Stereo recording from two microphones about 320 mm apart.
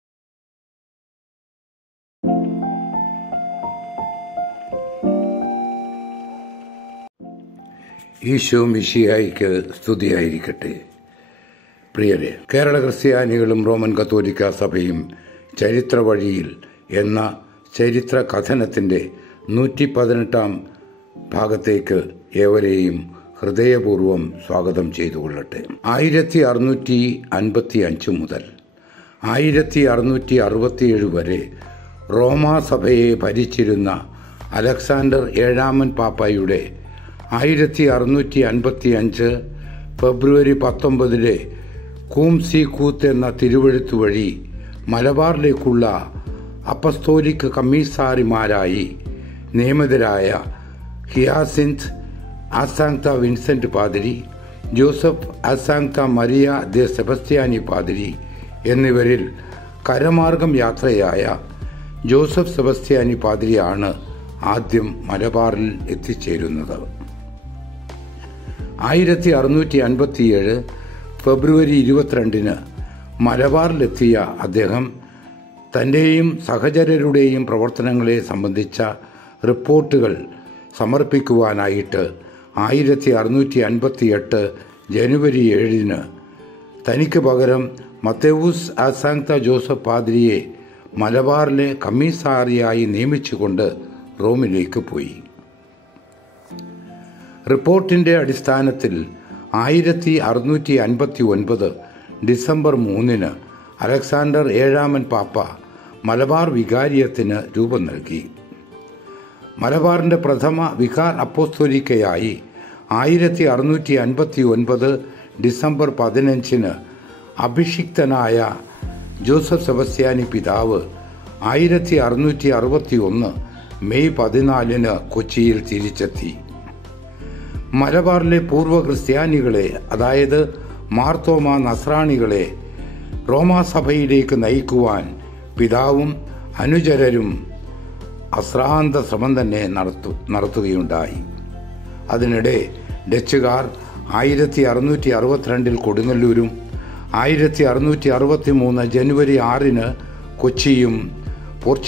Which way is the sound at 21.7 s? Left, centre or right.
Centre.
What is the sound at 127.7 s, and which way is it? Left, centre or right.
A man's voice, centre.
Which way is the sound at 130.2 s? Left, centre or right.
Centre.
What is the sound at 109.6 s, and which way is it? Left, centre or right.
A man's voice, centre.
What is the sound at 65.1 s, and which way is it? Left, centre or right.
Speech, centre.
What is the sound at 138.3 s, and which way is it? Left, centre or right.
Speech, centre.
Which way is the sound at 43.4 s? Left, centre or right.
Centre.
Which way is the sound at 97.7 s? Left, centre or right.
Centre.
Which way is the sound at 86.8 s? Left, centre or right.
Centre.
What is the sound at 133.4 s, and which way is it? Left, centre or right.
A man's voice, centre.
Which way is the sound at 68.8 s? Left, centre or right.
Centre.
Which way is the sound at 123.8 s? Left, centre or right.
Left.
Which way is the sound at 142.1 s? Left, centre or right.
Centre.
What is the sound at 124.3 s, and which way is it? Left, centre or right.
A man's voice, centre.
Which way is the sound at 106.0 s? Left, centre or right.
Centre.